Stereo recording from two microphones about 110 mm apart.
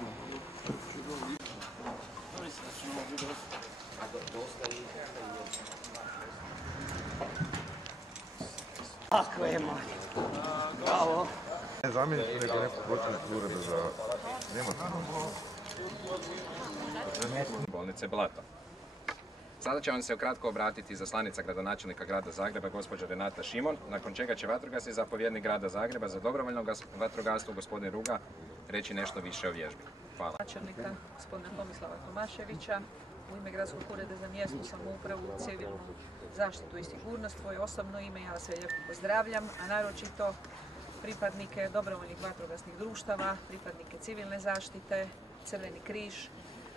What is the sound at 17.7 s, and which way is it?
Speech, centre (ahead or behind).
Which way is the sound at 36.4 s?
Centre (ahead or behind).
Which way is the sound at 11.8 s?
30° right (ahead or behind).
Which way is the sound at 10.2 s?
45° left (ahead or behind).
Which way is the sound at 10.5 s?
30° left (ahead or behind).